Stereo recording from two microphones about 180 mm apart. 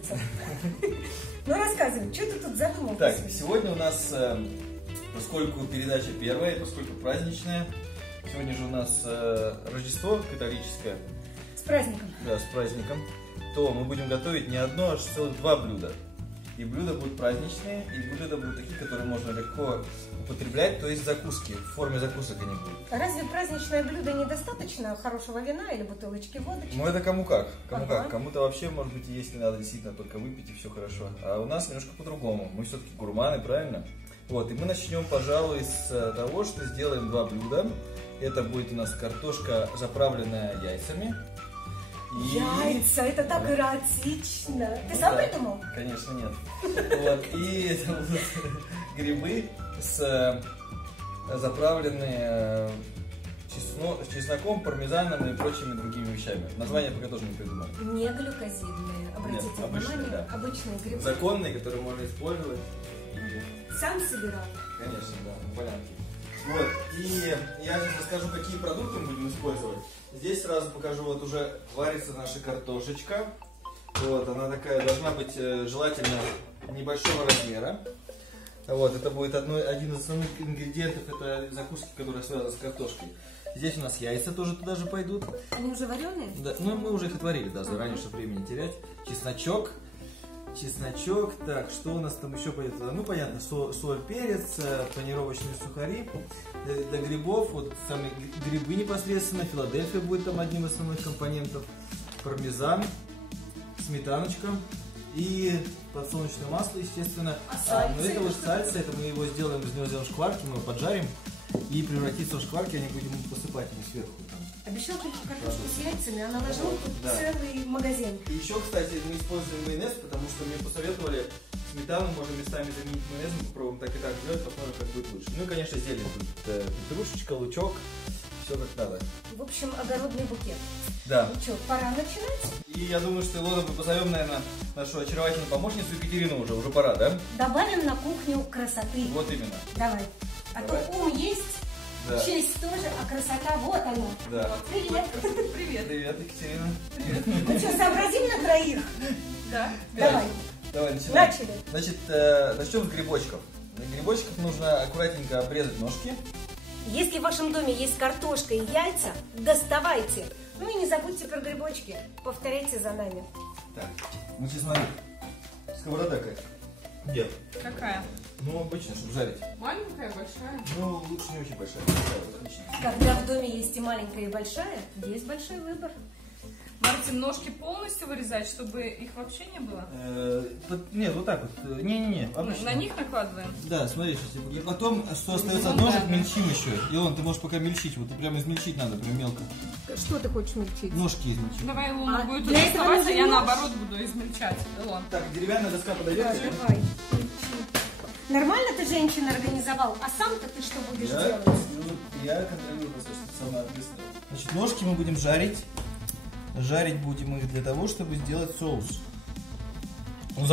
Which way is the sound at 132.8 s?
Centre (ahead or behind).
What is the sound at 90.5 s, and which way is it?
Speech, 10° left (ahead or behind).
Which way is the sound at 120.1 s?
Centre (ahead or behind).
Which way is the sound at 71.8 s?
Centre (ahead or behind).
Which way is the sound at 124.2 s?
Centre (ahead or behind).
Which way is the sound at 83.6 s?
10° left (ahead or behind).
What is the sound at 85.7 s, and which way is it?
Dishes, 15° right (ahead or behind).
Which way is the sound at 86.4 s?
5° left (ahead or behind).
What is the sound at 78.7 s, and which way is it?
Speech, 15° left (ahead or behind).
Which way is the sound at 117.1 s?
Centre (ahead or behind).